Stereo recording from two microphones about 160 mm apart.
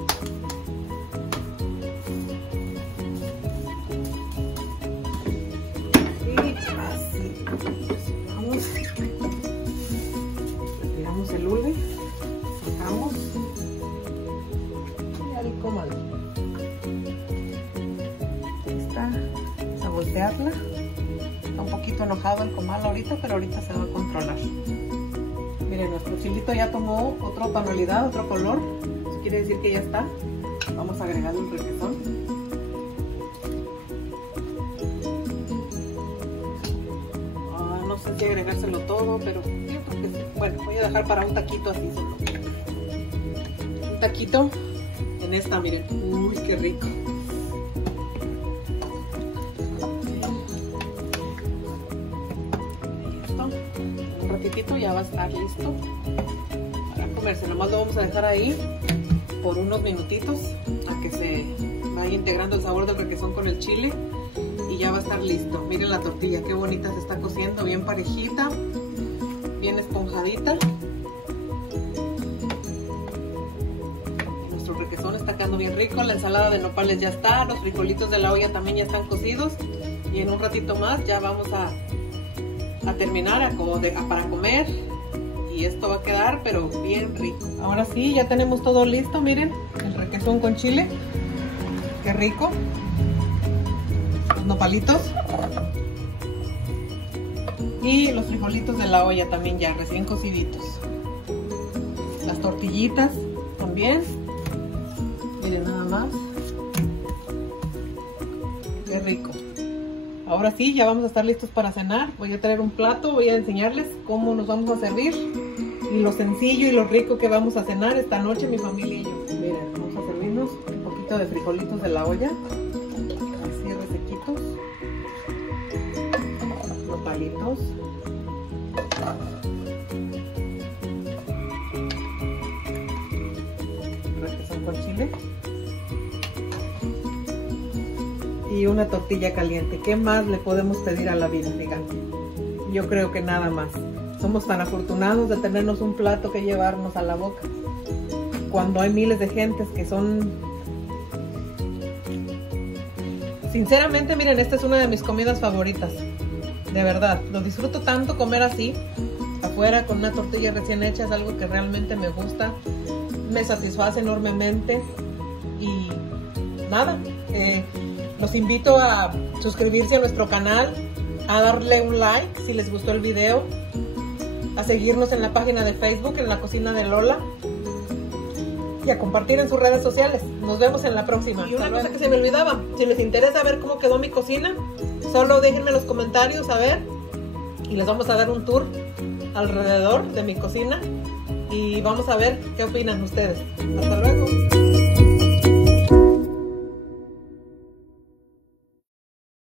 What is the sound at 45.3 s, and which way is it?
Speech, 35° left (ahead or behind).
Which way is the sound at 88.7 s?
30° left (ahead or behind).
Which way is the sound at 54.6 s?
35° left (ahead or behind).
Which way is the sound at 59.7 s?
30° left (ahead or behind).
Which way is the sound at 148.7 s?
10° left (ahead or behind).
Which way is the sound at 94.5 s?
20° left (ahead or behind).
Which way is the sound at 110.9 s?
35° left (ahead or behind).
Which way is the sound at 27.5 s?
20° left (ahead or behind).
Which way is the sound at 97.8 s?
30° left (ahead or behind).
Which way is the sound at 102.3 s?
35° left (ahead or behind).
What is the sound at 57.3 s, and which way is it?
Speech, 35° left (ahead or behind).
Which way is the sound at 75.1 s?
35° left (ahead or behind).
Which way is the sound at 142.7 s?
10° left (ahead or behind).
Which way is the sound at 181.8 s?
40° left (ahead or behind).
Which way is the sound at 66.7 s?
25° left (ahead or behind).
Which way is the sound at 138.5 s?
5° left (ahead or behind).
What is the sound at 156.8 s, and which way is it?
Speech, 30° right (ahead or behind).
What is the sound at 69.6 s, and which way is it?
Speech, 30° left (ahead or behind).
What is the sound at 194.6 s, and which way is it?
Music, centre (ahead or behind).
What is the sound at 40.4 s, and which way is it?
Speech, 35° left (ahead or behind).